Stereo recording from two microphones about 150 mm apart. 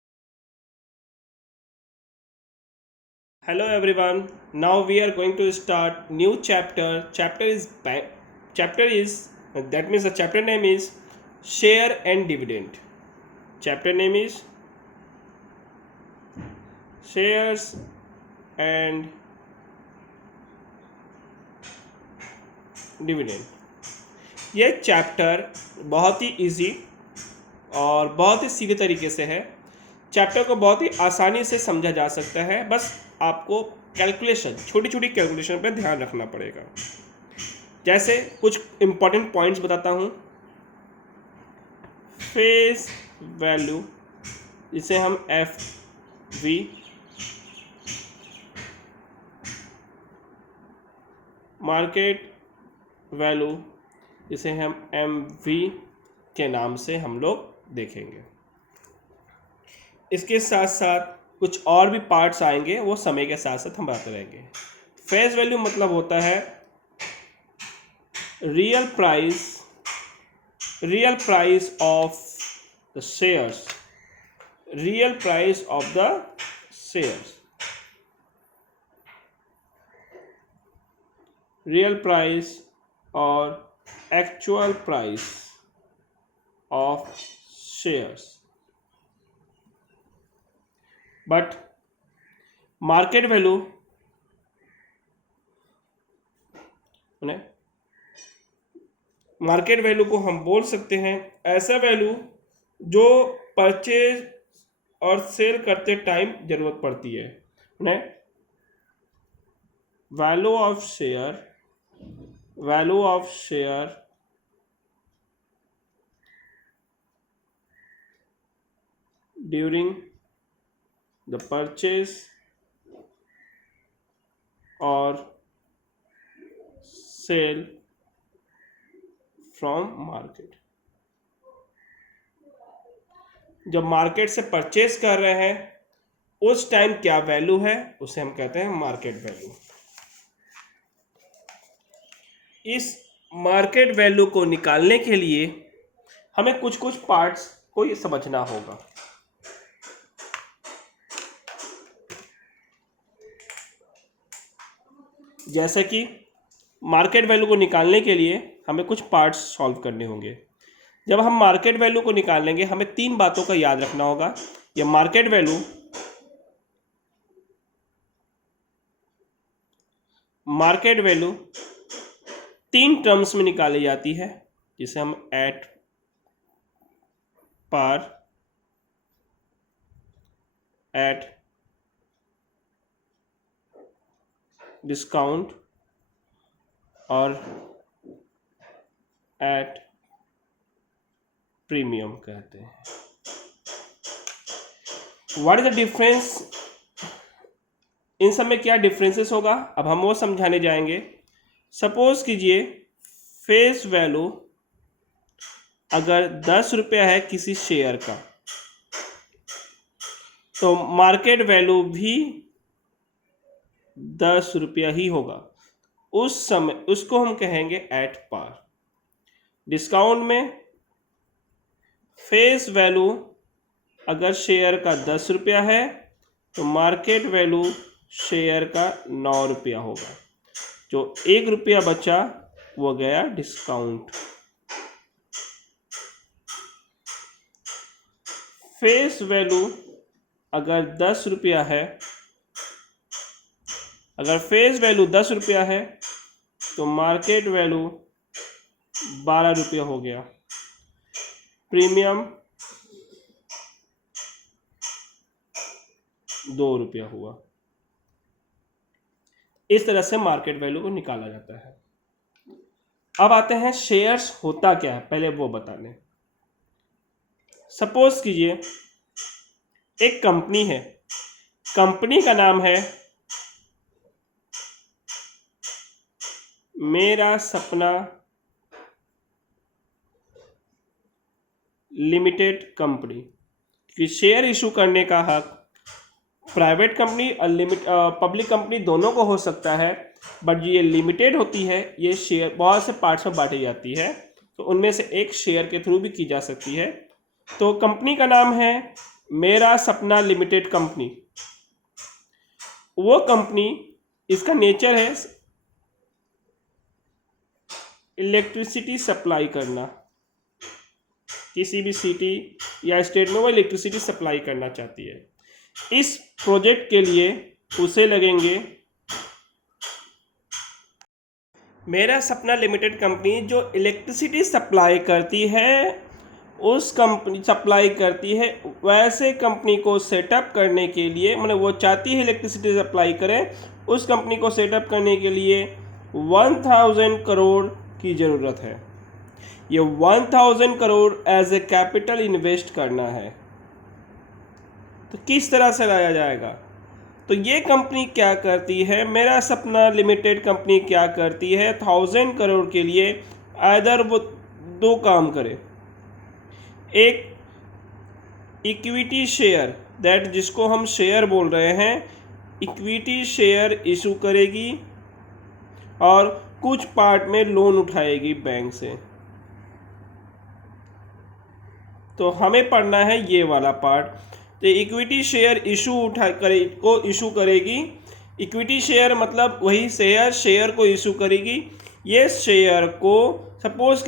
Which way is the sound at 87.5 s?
35° left (ahead or behind).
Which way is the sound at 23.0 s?
45° left (ahead or behind).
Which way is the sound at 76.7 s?
45° left (ahead or behind).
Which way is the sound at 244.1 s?
45° left (ahead or behind).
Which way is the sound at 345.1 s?
40° left (ahead or behind).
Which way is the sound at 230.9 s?
40° left (ahead or behind).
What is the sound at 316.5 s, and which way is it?
Speech, 35° left (ahead or behind).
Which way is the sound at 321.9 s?
60° left (ahead or behind).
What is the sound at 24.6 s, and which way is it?
Speech, 50° left (ahead or behind).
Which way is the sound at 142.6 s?
50° left (ahead or behind).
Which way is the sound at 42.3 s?
45° left (ahead or behind).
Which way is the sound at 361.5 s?
50° left (ahead or behind).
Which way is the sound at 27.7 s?
45° left (ahead or behind).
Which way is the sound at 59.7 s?
65° left (ahead or behind).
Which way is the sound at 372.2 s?
40° left (ahead or behind).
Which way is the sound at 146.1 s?
45° left (ahead or behind).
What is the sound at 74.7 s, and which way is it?
Speech, 45° left (ahead or behind).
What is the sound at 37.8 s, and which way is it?
Speech, 50° left (ahead or behind).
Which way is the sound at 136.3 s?
45° left (ahead or behind).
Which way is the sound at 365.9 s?
45° left (ahead or behind).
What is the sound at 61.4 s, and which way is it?
Speech, 45° left (ahead or behind).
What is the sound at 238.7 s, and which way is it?
Speech, 35° left (ahead or behind).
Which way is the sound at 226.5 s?
35° left (ahead or behind).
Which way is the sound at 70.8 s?
45° left (ahead or behind).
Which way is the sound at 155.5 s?
35° left (ahead or behind).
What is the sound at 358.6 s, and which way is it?
Speech, 45° left (ahead or behind).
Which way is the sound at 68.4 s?
40° left (ahead or behind).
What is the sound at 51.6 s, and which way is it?
Speech, 45° left (ahead or behind).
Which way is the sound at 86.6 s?
35° left (ahead or behind).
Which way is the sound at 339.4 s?
45° left (ahead or behind).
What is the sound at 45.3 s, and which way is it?
Speech, 45° left (ahead or behind).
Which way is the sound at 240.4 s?
40° left (ahead or behind).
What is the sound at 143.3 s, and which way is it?
Speech, 70° left (ahead or behind).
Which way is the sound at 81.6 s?
40° left (ahead or behind).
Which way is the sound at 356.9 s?
45° left (ahead or behind).